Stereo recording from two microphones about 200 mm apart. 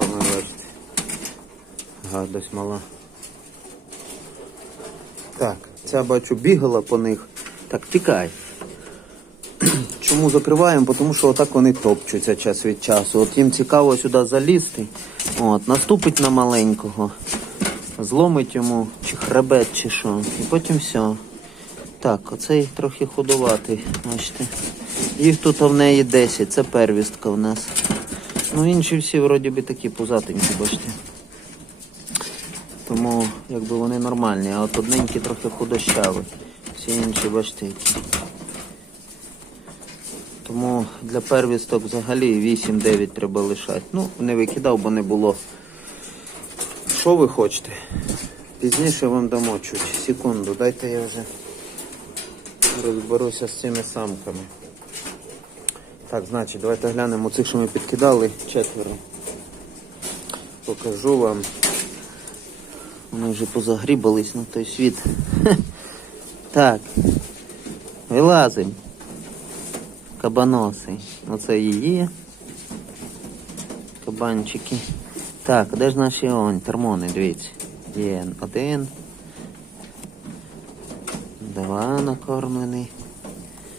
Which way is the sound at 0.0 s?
Centre (ahead or behind).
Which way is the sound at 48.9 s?
15° right (ahead or behind).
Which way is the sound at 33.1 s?
Centre (ahead or behind).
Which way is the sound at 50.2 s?
15° right (ahead or behind).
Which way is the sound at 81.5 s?
5° right (ahead or behind).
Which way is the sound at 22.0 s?
Centre (ahead or behind).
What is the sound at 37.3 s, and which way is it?
Speech, centre (ahead or behind).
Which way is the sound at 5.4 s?
15° right (ahead or behind).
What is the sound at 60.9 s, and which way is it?
Speech, 15° right (ahead or behind).